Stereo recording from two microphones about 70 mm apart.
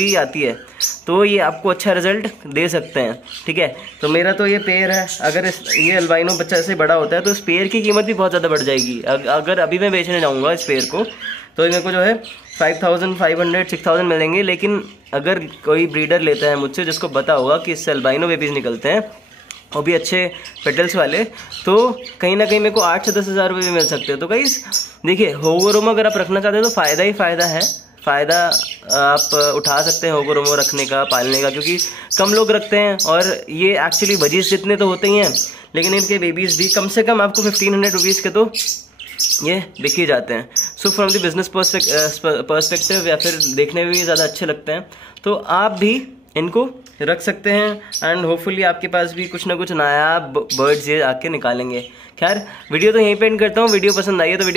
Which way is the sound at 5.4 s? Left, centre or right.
Left.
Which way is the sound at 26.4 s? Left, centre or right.
Centre.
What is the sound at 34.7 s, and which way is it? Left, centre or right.
Speech, left.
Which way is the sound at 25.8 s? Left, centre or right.
Centre.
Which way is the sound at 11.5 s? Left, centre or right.
Left.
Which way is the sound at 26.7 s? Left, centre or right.
Left.